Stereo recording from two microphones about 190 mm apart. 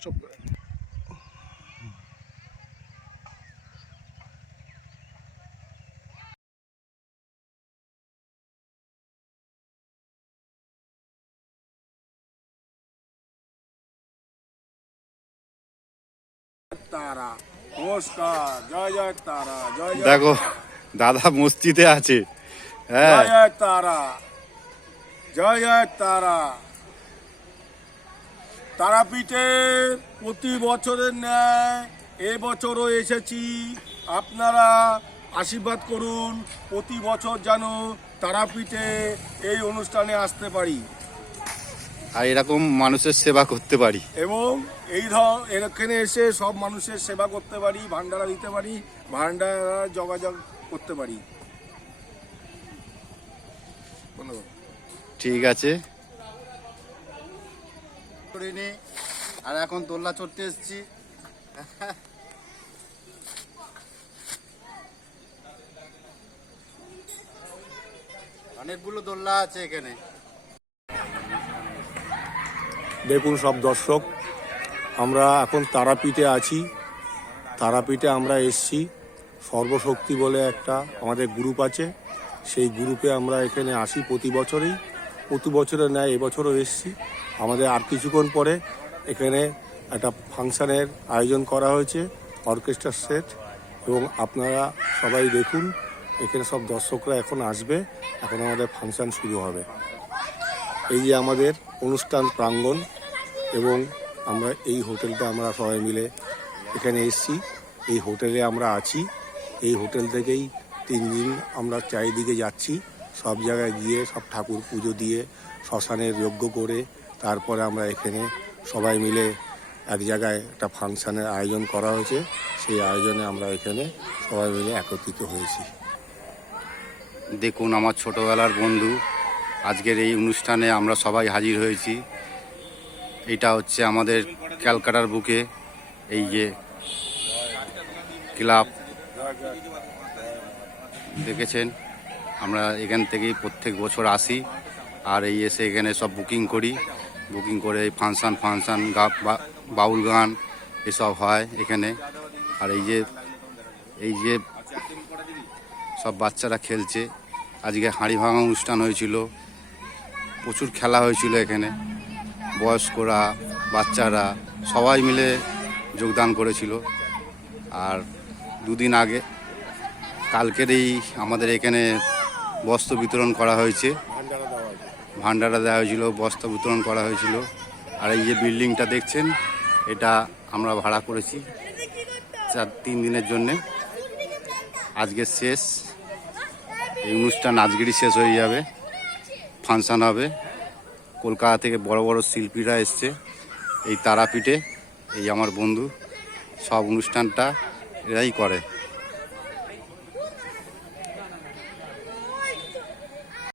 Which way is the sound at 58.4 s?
Centre (ahead or behind).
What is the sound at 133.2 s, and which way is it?
Speech, centre (ahead or behind).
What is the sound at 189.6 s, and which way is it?
Speech, 5° left (ahead or behind).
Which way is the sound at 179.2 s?
50° right (ahead or behind).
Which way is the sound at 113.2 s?
5° left (ahead or behind).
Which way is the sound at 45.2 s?
Centre (ahead or behind).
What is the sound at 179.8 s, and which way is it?
A man's voice, 5° left (ahead or behind).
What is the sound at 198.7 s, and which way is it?
Chatter, 55° left (ahead or behind).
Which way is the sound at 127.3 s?
Centre (ahead or behind).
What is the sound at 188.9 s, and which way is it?
Children playing, 55° left (ahead or behind).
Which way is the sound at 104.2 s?
20° right (ahead or behind).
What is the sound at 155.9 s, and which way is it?
Speech, centre (ahead or behind).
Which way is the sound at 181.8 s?
45° right (ahead or behind).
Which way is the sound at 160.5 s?
Centre (ahead or behind).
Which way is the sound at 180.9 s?
10° left (ahead or behind).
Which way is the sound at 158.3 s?
Centre (ahead or behind).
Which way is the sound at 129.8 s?
Centre (ahead or behind).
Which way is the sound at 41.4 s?
Centre (ahead or behind).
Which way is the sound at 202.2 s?
55° left (ahead or behind).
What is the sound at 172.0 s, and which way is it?
Baby cry, 20° right (ahead or behind).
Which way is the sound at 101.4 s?
Centre (ahead or behind).